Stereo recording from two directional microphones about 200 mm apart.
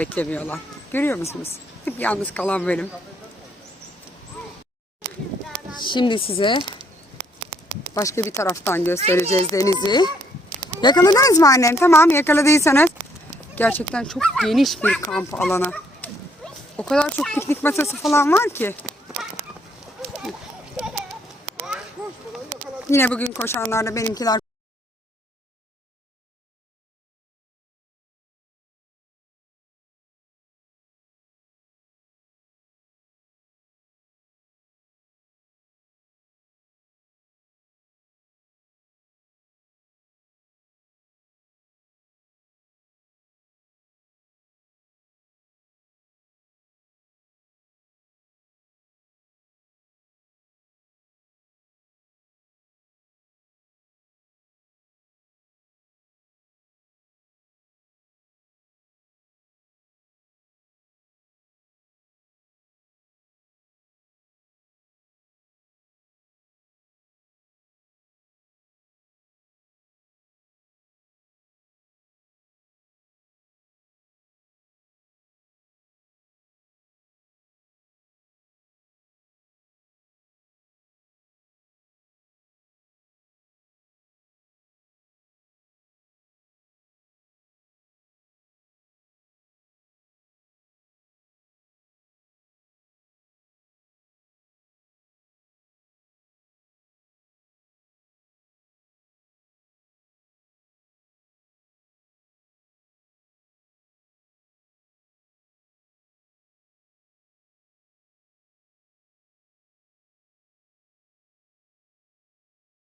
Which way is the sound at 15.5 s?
10° left (ahead or behind).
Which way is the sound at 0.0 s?
5° left (ahead or behind).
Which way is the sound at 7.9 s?
15° left (ahead or behind).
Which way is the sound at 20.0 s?
Centre (ahead or behind).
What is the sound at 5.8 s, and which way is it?
Speech, 25° left (ahead or behind).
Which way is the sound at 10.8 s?
20° left (ahead or behind).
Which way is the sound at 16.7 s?
5° left (ahead or behind).